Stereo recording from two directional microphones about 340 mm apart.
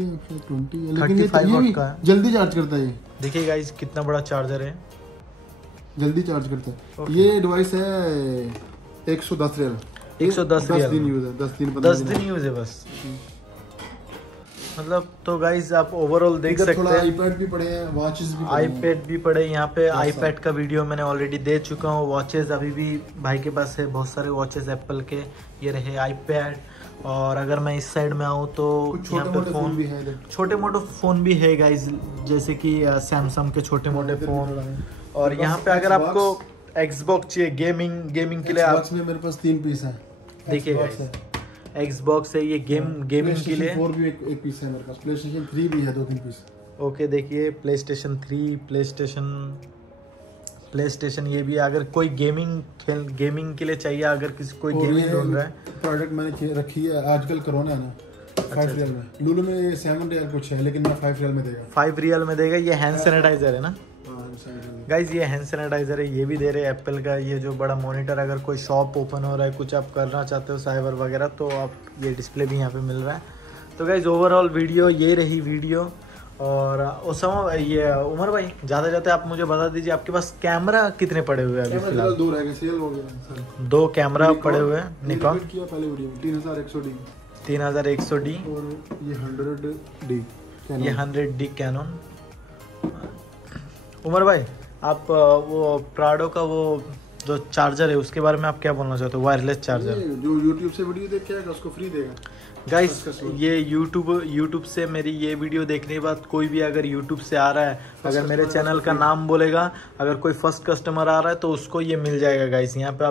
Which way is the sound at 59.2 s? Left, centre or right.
Left.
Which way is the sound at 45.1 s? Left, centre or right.
Centre.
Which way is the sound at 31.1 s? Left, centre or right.
Right.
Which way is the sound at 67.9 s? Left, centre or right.
Centre.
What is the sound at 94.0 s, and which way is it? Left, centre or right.
Speech, centre.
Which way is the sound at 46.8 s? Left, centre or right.
Centre.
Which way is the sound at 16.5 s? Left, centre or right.
Centre.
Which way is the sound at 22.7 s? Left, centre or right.
Centre.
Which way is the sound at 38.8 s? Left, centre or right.
Centre.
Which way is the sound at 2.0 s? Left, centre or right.
Centre.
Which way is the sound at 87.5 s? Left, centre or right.
Centre.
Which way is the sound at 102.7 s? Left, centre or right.
Centre.